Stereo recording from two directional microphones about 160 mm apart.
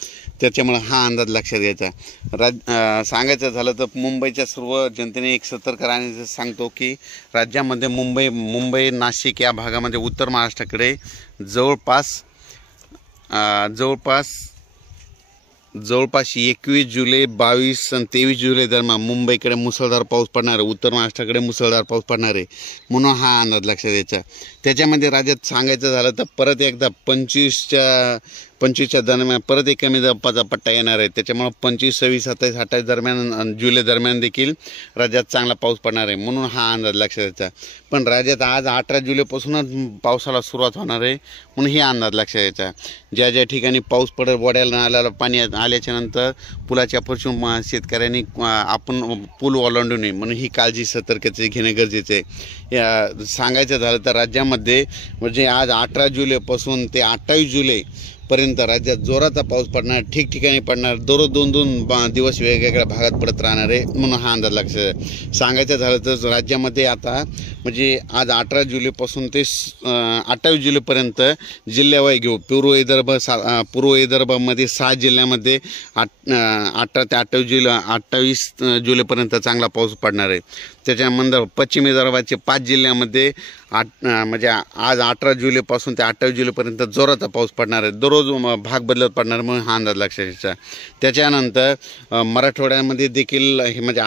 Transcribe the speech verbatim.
त्याच्यामुळे हा अंदाज लक्षात घ्यायचा. राज सांगायचं झालं तर मुंबईच्या सर्व जनतेने एक सतर्क राहण्याचं सांगतो की राज्यामध्ये मुंबई मुंबई नाशिक या भागामध्ये उत्तर महाराष्ट्राकडे जवळपास जवळपास जवळपास एकवीस जुलै बावीस आणि तेवीस जुलै दरम्यान मुंबईकडे मुसळधार पाऊस पडणार आहे, उत्तर महाराष्ट्राकडे मुसळधार पाऊस पडणार आहे, म्हणून हा अंदाज लक्षात द्यायचा. त्याच्यामध्ये राज्यात सांगायचं झालं तर परत एकदा पंचवीसच्या पंचवीसच्या दरम्यान परत एक कमी दाबाचा पट्टा येणार आहे. त्याच्यामुळं पंचवीस सव्वीस सत्तावीस अठ्ठावीस दरम्यान जुलै दरम्यान देखील राज्यात चांगला पाऊस पडणार आहे, म्हणून हा अंदाज लक्षात द्यायचा. पण राज्यात आज अठरा जुलैपासूनच पावसाला सुरुवात होणार आहे, म्हणून हे अंदाज लक्षात द्यायचा. ज्या ज्या ठिकाणी पाऊस पडेल वड्याला आल्याला पाणी आल्याच्या नंतर पुलाच्या फरशून शेतकऱ्यांनी आपण पूल ओलांडू नये, म्हणून ही काळजी सतर्कते घेणे गरजेचे आहे. या सांगायचं झालं तर राज्यामध्ये म्हणजे आज अठरा जुलैपासून ते अठ्ठावीस जुलै पर्यंत राज्यात जोराचा पाऊस पडणार, ठिकठिकाणी पडणार, दररोज दोन दोन दिवस वेगवेगळ्या भागात पडत राहणार आहे, म्हणून हा अंदाज लक्षात. सांगायचं झालं तर राज्यामध्ये आता म्हणजे आज अठरा जुलैपासून ते अठ्ठावीस जुलैपर्यंत जिल्ह्यावाई घेऊ पूर्व विदर्भ सा पूर्व विदर्भामध्ये सहा जिल्ह्यामध्ये आठ अठरा ते अठ्ठावीस जुलै अठ्ठावीस जुलैपर्यंत चांगला पाऊस पडणार आहे. त्याच्यानंतर पश्चिम विदर्भाचे पाच जिल्ह्यामध्ये आठ म्हणजे आज अठरा जुलैपासून ते अठ्ठावीस जुलैपर्यंत जोराचा पाऊस पडणार आहे, दररोज भाग बदलत पडणार, म्हणून हा अंदाज लक्षात घ्यायचा. त्याच्यानंतर मराठवाड्यामध्ये देखील हे म्हणजे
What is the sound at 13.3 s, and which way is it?
Speech, 25° left (ahead or behind).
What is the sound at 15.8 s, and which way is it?
Speech, 35° left (ahead or behind).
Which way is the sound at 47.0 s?
25° left (ahead or behind).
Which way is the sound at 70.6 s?
40° left (ahead or behind).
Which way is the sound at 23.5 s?
65° left (ahead or behind).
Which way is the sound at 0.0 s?
55° left (ahead or behind).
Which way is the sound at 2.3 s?
45° left (ahead or behind).